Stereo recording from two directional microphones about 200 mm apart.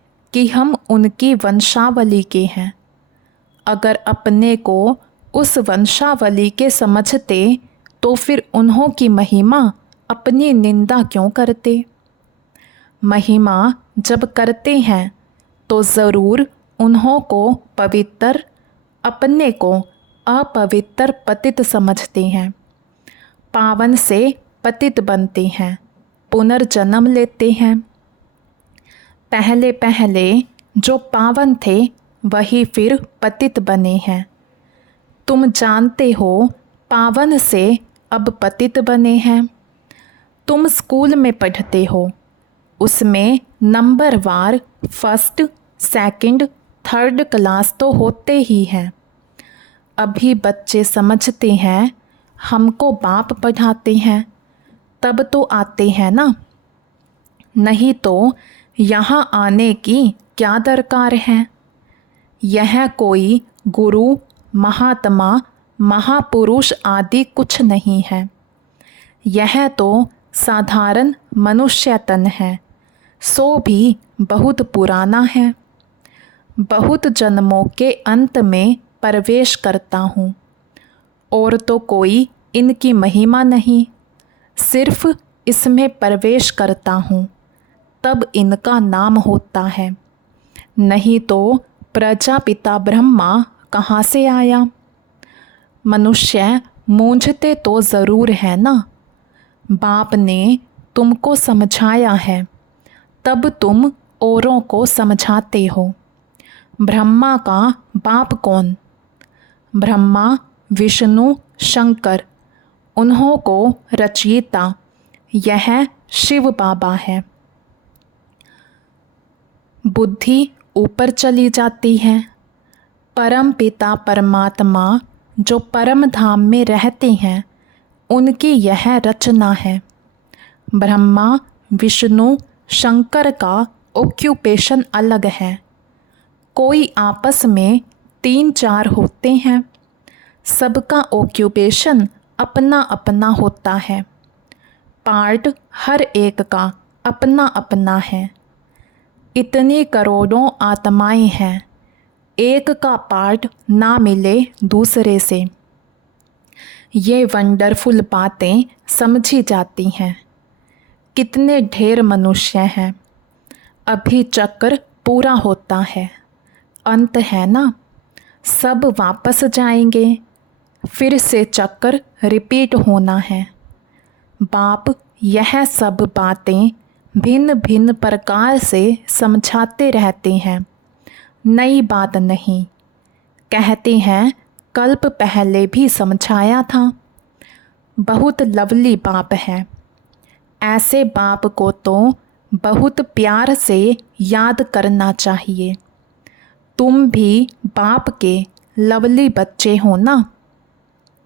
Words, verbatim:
कि हम उनकी वंशावली के हैं। अगर अपने को उस वंशावली के समझते तो फिर उन्हों की महिमा अपनी निंदा क्यों करते। महिमा जब करते हैं तो ज़रूर उन्हों को पवित्र, अपने को अपवित्र पतित समझते हैं। पावन से पतित बनते हैं, पुनर्जन्म लेते हैं। पहले पहले जो पावन थे वही फिर पतित बने हैं। तुम जानते हो पावन से अब पतित बने हैं। तुम स्कूल में पढ़ते हो, उसमें नंबर वार फर्स्ट, सेकंड, थर्ड क्लास तो होते ही हैं। अभी बच्चे समझते हैं हमको बाप पढ़ाते हैं, तब तो आते हैं ना, नहीं तो यहाँ आने की क्या दरकार है। यह कोई गुरु, महात्मा, महापुरुष आदि कुछ नहीं है। यह तो साधारण मनुष्य तन है, सो भी बहुत पुराना है। बहुत जन्मों के अंत में प्रवेश करता हूँ, और तो कोई इनकी महिमा नहीं, सिर्फ इसमें प्रवेश करता हूँ तब इनका नाम होता है। नहीं तो प्रजापिता ब्रह्मा कहाँ से आया। मनुष्य मूंझते तो ज़रूर है ना। बाप ने तुमको समझाया है, तब तुम औरों को समझाते हो। ब्रह्मा का बाप कौन। ब्रह्मा, विष्णु, शंकर, उन्हों को रचयिता यह शिव बाबा है। बुद्धि ऊपर चली जाती है। परम पिता परमात्मा जो परम धाम में रहते हैं, उनकी यह रचना है। ब्रह्मा, विष्णु, शंकर का ऑक्यूपेशन अलग है। कोई आपस में तीन चार होते हैं, सबका ऑक्यूपेशन अपना अपना होता है। पार्ट हर एक का अपना अपना है। इतनी करोड़ों आत्माएं हैं, एक का पार्ट ना मिले दूसरे से। ये वंडरफुल बातें समझी जाती हैं। कितने ढेर मनुष्य हैं। अभी चक्र पूरा होता है, अंत है ना। सब वापस जाएंगे, फिर से चक्र रिपीट होना है। बाप यह सब बातें भिन्न भिन्न प्रकार से समझाते रहते हैं, नई बात नहीं। कहते हैं कल्प पहले भी समझाया था। बहुत लवली बाप है। ऐसे बाप को तो बहुत प्यार से याद करना चाहिए। तुम भी बाप के लवली बच्चे हो ना।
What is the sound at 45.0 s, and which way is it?
A woman's voice, 55° right (ahead or behind).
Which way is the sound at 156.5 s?
55° right (ahead or behind).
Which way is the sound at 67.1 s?
55° right (ahead or behind).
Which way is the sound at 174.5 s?
55° right (ahead or behind).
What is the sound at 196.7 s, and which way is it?
A woman's voice, 50° right (ahead or behind).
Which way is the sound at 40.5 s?
55° right (ahead or behind).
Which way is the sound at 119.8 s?
50° right (ahead or behind).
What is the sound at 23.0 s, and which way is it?
A woman's voice, 55° right (ahead or behind).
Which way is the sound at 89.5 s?
55° right (ahead or behind).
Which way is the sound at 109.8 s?
50° right (ahead or behind).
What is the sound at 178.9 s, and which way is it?
A woman's voice, 55° right (ahead or behind).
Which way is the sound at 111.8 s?
55° right (ahead or behind).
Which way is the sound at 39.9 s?
55° right (ahead or behind).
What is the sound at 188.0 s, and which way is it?
A woman's voice, 55° right (ahead or behind).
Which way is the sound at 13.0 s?
55° right (ahead or behind).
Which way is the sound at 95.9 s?
55° right (ahead or behind).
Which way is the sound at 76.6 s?
55° right (ahead or behind).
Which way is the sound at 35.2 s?
55° right (ahead or behind).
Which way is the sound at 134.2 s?
55° right (ahead or behind).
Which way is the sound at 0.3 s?
55° right (ahead or behind).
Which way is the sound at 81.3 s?
55° right (ahead or behind).